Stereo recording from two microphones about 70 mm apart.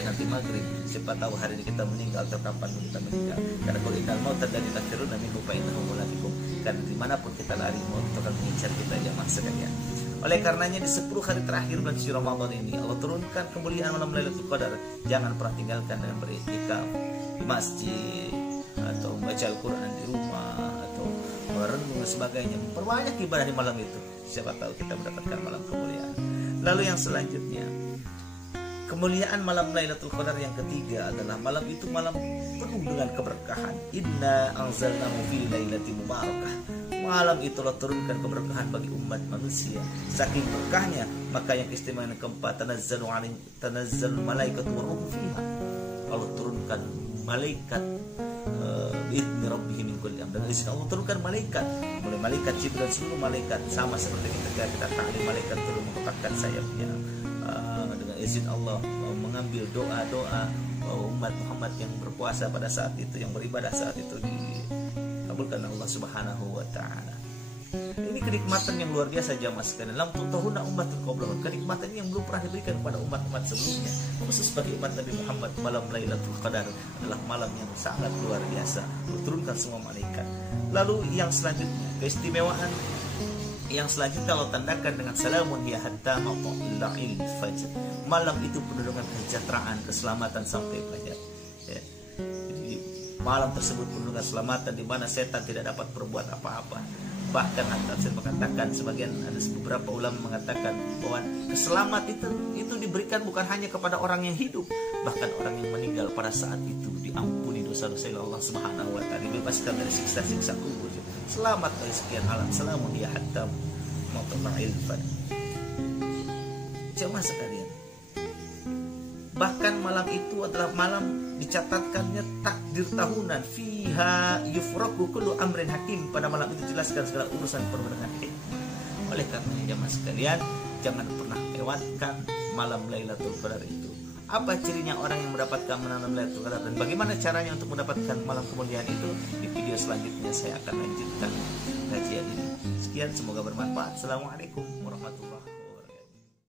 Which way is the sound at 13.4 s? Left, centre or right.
Left.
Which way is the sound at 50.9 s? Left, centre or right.
Left.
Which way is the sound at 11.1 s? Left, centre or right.
Left.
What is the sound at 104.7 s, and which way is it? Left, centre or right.
Music, centre.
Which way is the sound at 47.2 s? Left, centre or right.
Left.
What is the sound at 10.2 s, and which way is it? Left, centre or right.
A man's voice, left.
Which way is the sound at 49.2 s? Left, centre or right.
Centre.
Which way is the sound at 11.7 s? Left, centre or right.
Centre.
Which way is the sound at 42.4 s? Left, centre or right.
Left.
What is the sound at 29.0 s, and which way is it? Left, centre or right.
Speech, left.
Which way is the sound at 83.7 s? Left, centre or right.
Centre.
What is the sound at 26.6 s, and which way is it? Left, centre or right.
Speech, left.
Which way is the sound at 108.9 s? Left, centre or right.
Centre.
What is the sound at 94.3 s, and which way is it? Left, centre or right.
Speech, left.